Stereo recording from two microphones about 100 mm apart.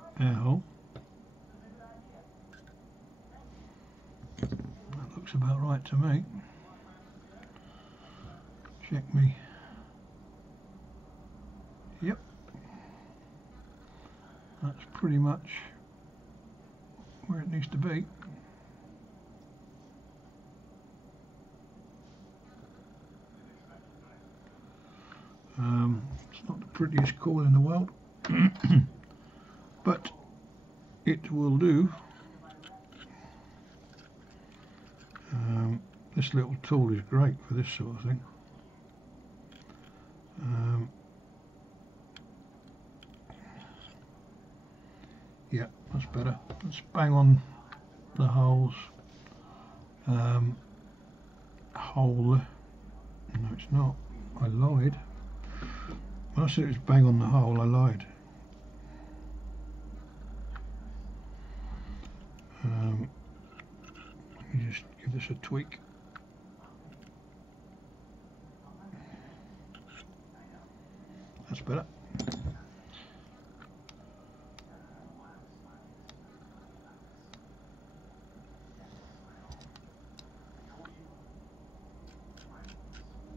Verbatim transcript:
eho. That looks about right to me. Check me. Yep. That's pretty much where it needs to be. Um, it's not the prettiest coil in the world, but it will do. Um, this little tool is great for this sort of thing. Um, yeah, that's better. Let's bang on the holes. Um, hole. No, it's not. I lied. When I said it was bang on the hole, I lied. Um, let me just give this a tweak. That's better.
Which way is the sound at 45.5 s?
20° right (ahead or behind).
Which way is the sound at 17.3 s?
15° right (ahead or behind).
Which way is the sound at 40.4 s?
10° right (ahead or behind).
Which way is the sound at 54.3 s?
25° right (ahead or behind).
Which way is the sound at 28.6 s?
15° right (ahead or behind).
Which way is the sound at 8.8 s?
15° right (ahead or behind).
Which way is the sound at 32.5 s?
15° right (ahead or behind).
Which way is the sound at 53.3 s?
10° right (ahead or behind).